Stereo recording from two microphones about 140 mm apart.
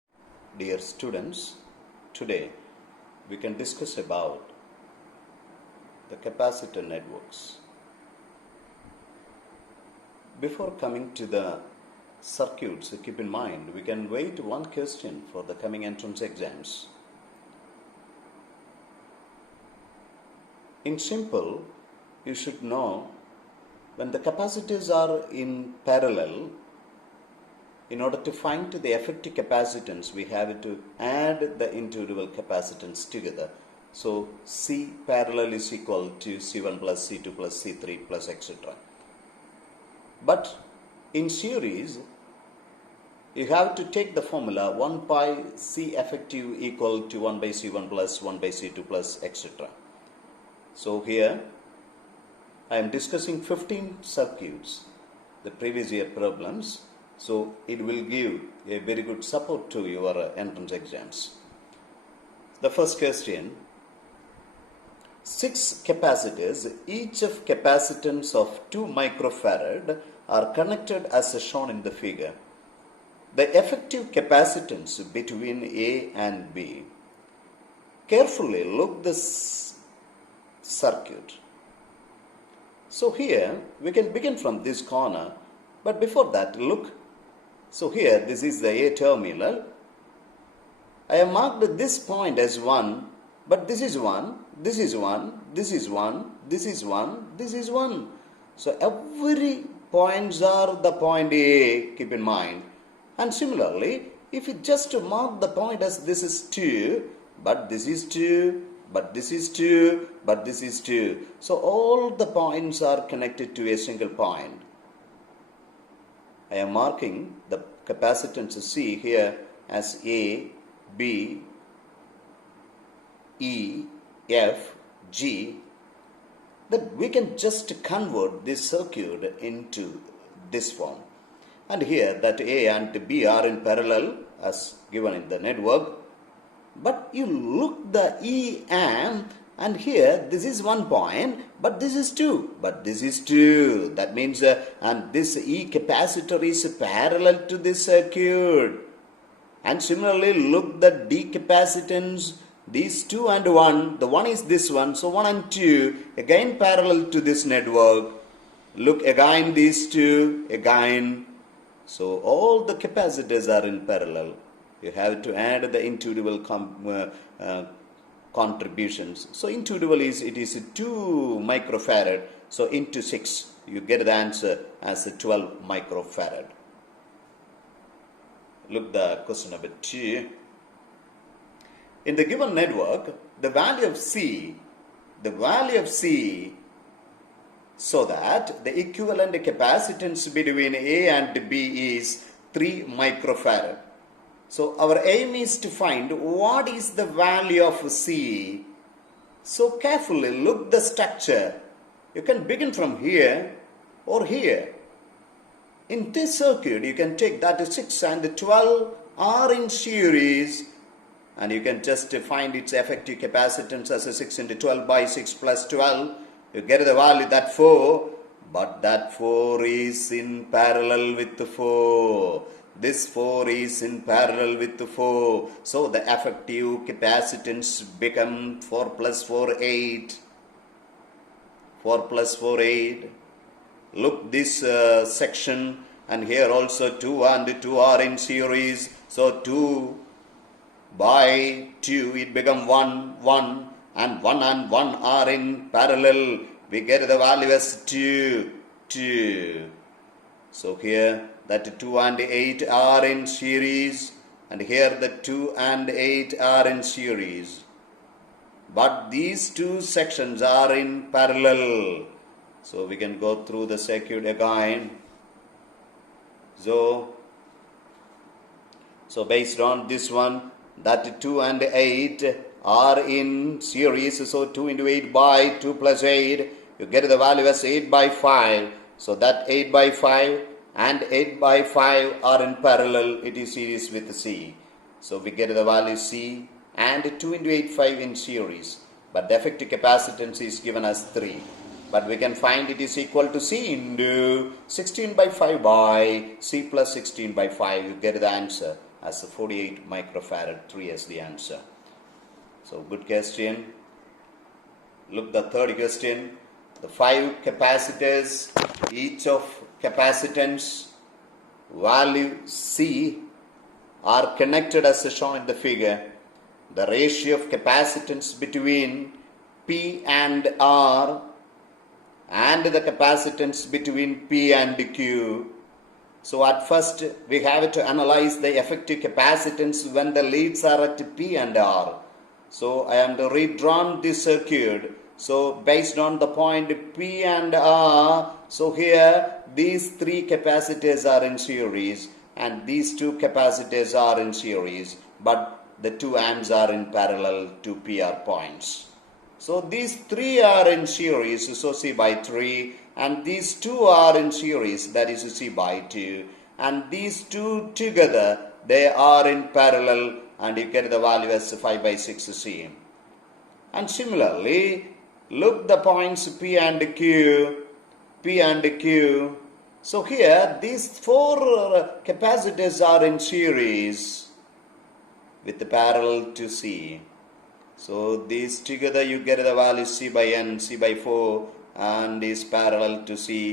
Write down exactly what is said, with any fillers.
Dear students, today we can discuss about the capacitor networks. Before coming to the circuits, keep in mind we can wait one question for the coming entrance exams. In simple, you should know when the capacitors are in parallel, in order to find the effective capacitance, we have to add the individual capacitance together. So C parallel is equal to C one plus C two plus C three plus et cetera. But in series, you have to take the formula one by C effective equal to one by C one plus one by C two plus et cetera. So here I am discussing fifteen circuits, the previous year problems. So it will give a very good support to your entrance exams. The first question, six capacitors, each of capacitance of two microfarad are connected as shown in the figure. The effective capacitance between A and B. Carefully look this circuit. So here we can begin from this corner, but before that look. So here this is the A terminal. I have marked this point as one, but this is one, this is one, this is one, this is one, this is one. So every points are the point A, keep in mind. And similarly, if you just mark the point as this is two, but this is two, but this is two, but this is two. So all the points are connected to a single point. I am marking the capacitance C here as A, B, E, F, G. Then we can just convert this circuit into this form. And here that A and B are in parallel as given in the network. But you look the E M, and here this is one point, but this is two, but this is two. That means uh, and this E capacitor is parallel to this circuit. And similarly look the D capacitance, these two and one, the one is this one, so one and two, again parallel to this network. Look again these two, again. So all the capacitors are in parallel. You have to add the individual com uh, uh, contributions. So individual is, it is two microfarad. So into six, you get the answer as twelve microfarad. Look the question number two. In the given network, the value of C, the value of C, so that the equivalent capacitance between A and B is three microfarad. So our aim is to find what is the value of C. So carefully look the structure. You can begin from here or here. In this circuit, you can take that the six and the twelve are in series, and you can just find its effective capacitance as a six into twelve by six plus twelve. You get the value that four, but that four is in parallel with the four. This four is in parallel with the four. So the effective capacitance become four plus four, eight. four plus four, eight. Look this uh, section, and here also two and two are in series. So two by two, it become one, one, and one and one are in parallel. We get the value as two, two. So here that two and eight are in series, and here the two and eight are in series. But these two sections are in parallel. So we can go through the circuit again. So, so based on this one, that two and eight are in series. So two into eight by two plus eight, you get the value as eight by five. So that eight by five and eight by five are in parallel. It is series with C. So we get the value C, and two into eight, five in series. But the effective capacitance is given as three. But we can find it is equal to C into sixteen by five by C plus sixteen by five. You get the answer as forty-eight microfarad. three as the answer. So good question. Look the third question. The five capacitors, each of capacitance value C are connected as shown in the figure. The ratio of capacitance between P and R and the capacitance between P and Q. So at first we have to analyze the effective capacitance when the leads are at P and R. So I am redrawn this circuit. So based on the point P and R, so here these three capacitors are in series and these two capacitors are in series, but the two amps are in parallel to P R points. So these three are in series, so C by three, and these two are in series, that is C by two, and these two together, they are in parallel, and you get the value as five by six C. And similarly, look the points P and Q, P and Q. So here, these four capacitors are in series with the parallel to C. So these together you get the value C by N, C by four, and is parallel to C.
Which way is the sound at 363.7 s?
50° left (ahead or behind).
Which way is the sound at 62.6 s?
50° left (ahead or behind).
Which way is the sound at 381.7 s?
55° left (ahead or behind).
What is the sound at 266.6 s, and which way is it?
Speech, 60° left (ahead or behind).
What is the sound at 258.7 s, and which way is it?
A man's voice, 65° left (ahead or behind).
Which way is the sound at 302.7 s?
50° left (ahead or behind).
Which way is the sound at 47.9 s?
45° left (ahead or behind).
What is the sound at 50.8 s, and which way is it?
Speech, 45° left (ahead or behind).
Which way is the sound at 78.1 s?
45° left (ahead or behind).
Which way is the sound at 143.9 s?
50° left (ahead or behind).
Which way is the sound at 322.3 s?
50° left (ahead or behind).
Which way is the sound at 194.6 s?
60° left (ahead or behind).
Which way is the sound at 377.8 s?
55° left (ahead or behind).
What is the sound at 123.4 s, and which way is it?
A man's voice, 50° left (ahead or behind).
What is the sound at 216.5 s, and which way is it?
Speech, 60° left (ahead or behind).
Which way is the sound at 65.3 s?
40° left (ahead or behind).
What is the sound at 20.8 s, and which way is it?
Speech, 40° left (ahead or behind).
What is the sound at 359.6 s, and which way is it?
Speech, 50° left (ahead or behind).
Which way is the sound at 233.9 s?
60° left (ahead or behind).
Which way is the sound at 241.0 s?
60° left (ahead or behind).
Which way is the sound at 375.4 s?
55° left (ahead or behind).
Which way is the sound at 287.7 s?
45° left (ahead or behind).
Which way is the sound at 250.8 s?
60° left (ahead or behind).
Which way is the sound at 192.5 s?
55° left (ahead or behind).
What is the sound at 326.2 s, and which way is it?
Speech, 50° left (ahead or behind).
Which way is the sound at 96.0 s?
45° left (ahead or behind).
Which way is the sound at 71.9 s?
45° left (ahead or behind).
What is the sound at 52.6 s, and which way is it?
A man's voice, 40° left (ahead or behind).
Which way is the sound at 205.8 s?
60° left (ahead or behind).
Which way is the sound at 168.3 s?
50° left (ahead or behind).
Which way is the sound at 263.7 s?
55° left (ahead or behind).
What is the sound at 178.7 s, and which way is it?
Speech, 55° left (ahead or behind).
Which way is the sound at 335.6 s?
50° left (ahead or behind).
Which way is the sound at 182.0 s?
60° left (ahead or behind).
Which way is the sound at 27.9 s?
40° left (ahead or behind).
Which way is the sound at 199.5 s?
60° left (ahead or behind).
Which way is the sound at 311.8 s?
50° left (ahead or behind).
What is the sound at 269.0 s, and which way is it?
A man's voice, 50° left (ahead or behind).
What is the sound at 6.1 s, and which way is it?
Speech, 45° left (ahead or behind).